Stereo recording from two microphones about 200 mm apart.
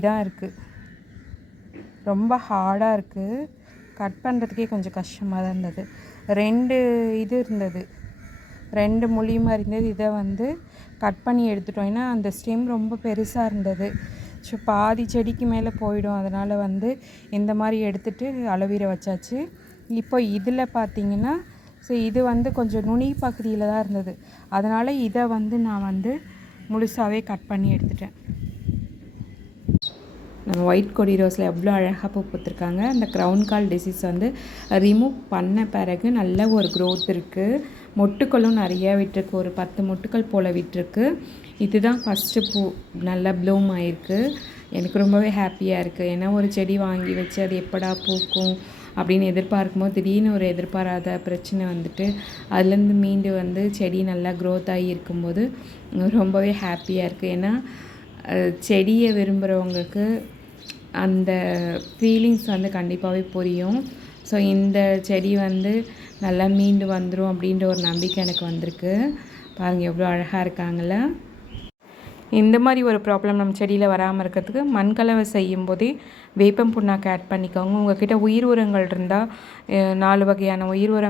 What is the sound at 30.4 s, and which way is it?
A woman's voice, centre (ahead or behind).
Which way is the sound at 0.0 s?
5° right (ahead or behind).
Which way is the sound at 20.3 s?
Centre (ahead or behind).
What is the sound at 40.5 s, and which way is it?
Speech, centre (ahead or behind).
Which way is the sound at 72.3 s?
Centre (ahead or behind).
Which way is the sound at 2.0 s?
5° right (ahead or behind).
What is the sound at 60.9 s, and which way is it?
Speech, centre (ahead or behind).